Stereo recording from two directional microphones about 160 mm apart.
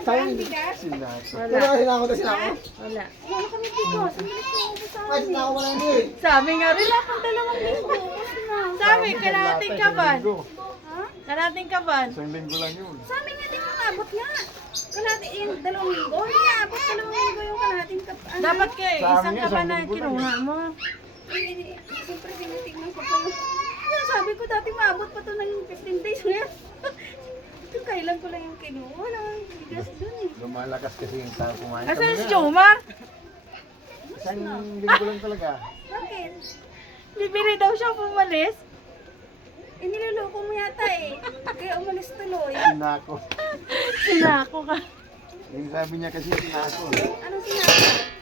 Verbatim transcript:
Sayang hindi. Wala. Wala sinako na sinako? Wala. Wala kami dito. Ay, sinako wala yun eh. Sabi nga rin lang kung dalawang linggo. Sabi, kalating kaban. Ha? Kalating kaban. Isang linggo lang yun. Sabi nga din yung abot nga. Kalating yung dalawang linggo. Hindi abot dalawang linggo yung kalating kaban. Dapat kayo, isang kaban na kinuha mo. Siyempre, tinitignan ko pa yun. Sabi ko dati maabot pa ito ng fifteen days ngayon. Ito kailan ko lang yung kinuha. Wala kang bigas dun eh. Lumalakas kasi yung tao kumain. Asan si Jomar? Isang linggo lang talaga. Bakit? Bibili daw siya pumalis. Eh niloloko mo yata eh. Kaya umalis tuloy. Sinako. Sinako ka. Yung sabi niya kasi sinako. Anong sinako?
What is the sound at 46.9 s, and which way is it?
Speech, 50° right (ahead or behind).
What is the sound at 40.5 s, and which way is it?
A woman's voice, 10° left (ahead or behind).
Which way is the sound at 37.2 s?
5° right (ahead or behind).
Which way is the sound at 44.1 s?
20° right (ahead or behind).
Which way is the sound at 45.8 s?
65° right (ahead or behind).